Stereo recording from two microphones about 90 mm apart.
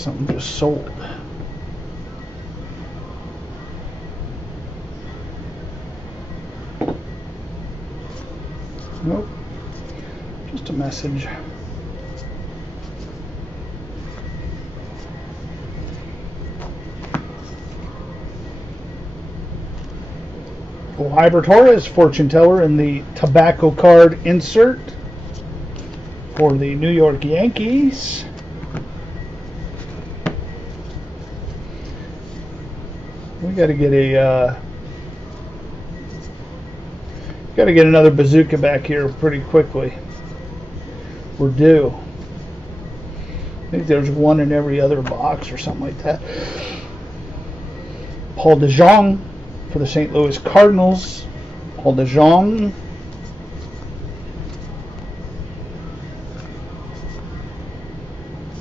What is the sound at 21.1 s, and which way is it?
Speech, centre (ahead or behind).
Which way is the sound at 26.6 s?
5° right (ahead or behind).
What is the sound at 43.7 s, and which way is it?
Speech, 5° right (ahead or behind).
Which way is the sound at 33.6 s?
5° right (ahead or behind).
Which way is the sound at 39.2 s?
Centre (ahead or behind).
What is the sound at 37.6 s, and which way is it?
Speech, 5° right (ahead or behind).